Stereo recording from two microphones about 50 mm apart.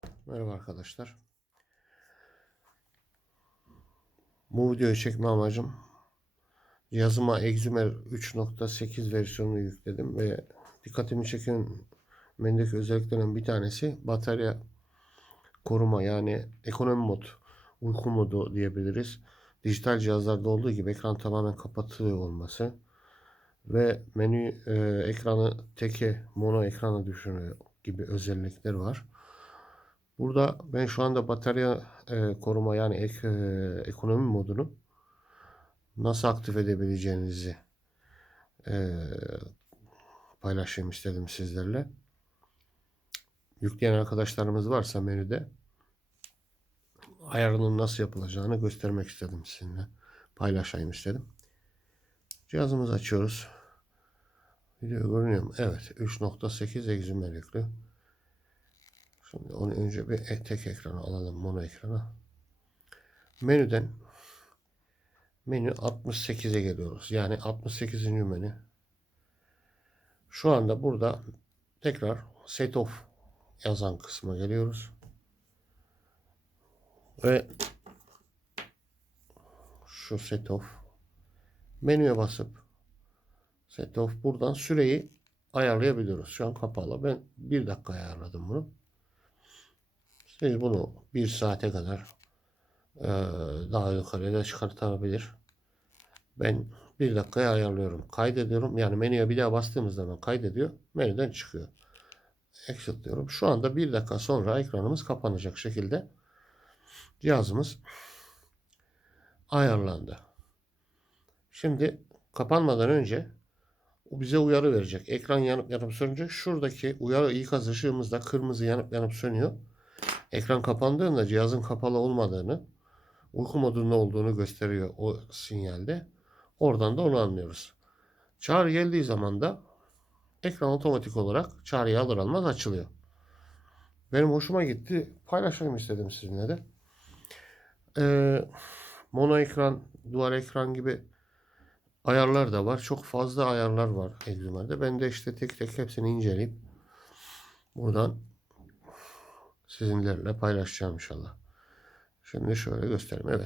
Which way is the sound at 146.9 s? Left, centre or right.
Centre.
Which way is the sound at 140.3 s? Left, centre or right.
Centre.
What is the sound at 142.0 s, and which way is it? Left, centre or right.
A man's voice, centre.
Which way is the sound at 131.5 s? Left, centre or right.
Centre.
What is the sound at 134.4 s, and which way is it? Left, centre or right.
Speech, left.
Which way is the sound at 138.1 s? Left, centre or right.
Right.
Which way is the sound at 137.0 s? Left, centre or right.
Centre.